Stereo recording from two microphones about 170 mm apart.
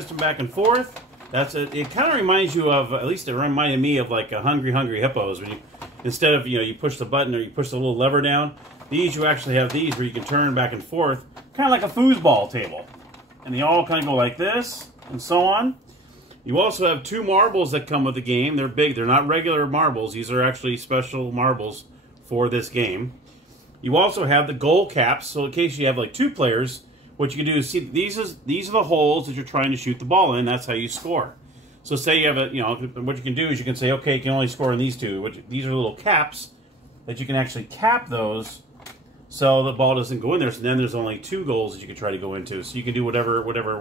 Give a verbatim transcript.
back and forth. That's a, it kind of reminds you of, at least it reminded me of like a Hungry Hungry Hippos. When you, instead of, you know, you push the button or you push the little lever down, these you actually have these where you can turn back and forth, kind of like a foosball table. And they all kind of go like this and so on. You also have two marbles that come with the game. They're big. They're not regular marbles. These are actually special marbles for this game. You also have the goal caps, so in case you have like two players, what you can do is see these is these are the holes that you're trying to shoot the ball in. That's how you score. So say you have a, you know, what you can do is you can say, okay, you can only score in these two. Which, these are little caps that you can actually cap those so the ball doesn't go in there. So then there's only two goals that you can try to go into. So you can do whatever whatever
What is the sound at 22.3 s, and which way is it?
Speech, 40° right (ahead or behind).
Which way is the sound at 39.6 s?
40° right (ahead or behind).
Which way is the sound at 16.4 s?
40° right (ahead or behind).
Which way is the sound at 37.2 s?
20° right (ahead or behind).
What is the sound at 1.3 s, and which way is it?
Speech, 40° right (ahead or behind).